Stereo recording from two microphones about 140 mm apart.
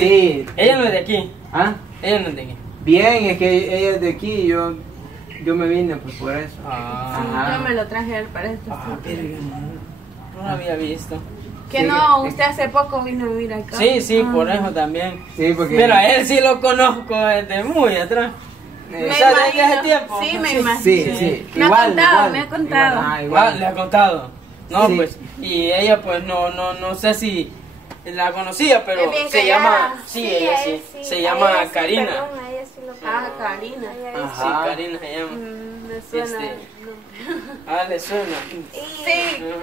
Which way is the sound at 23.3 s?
10° left (ahead or behind).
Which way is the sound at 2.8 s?
10° right (ahead or behind).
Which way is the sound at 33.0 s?
5° right (ahead or behind).